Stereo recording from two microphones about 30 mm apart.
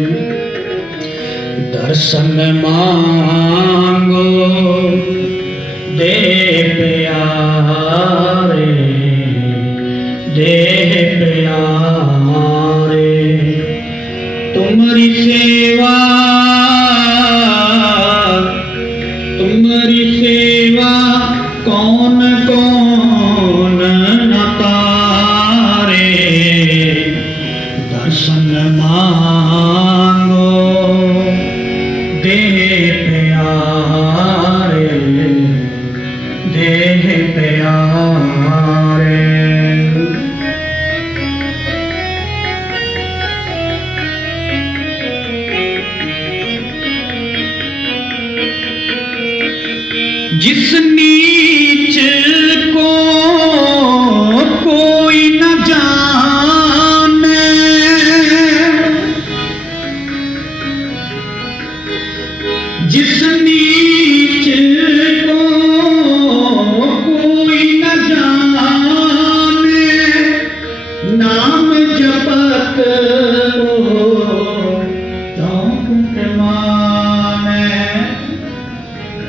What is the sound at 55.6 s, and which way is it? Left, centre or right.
Music, centre.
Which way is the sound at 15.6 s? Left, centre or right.
Centre.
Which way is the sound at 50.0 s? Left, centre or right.
Centre.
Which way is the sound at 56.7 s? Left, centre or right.
Right.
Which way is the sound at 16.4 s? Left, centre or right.
Centre.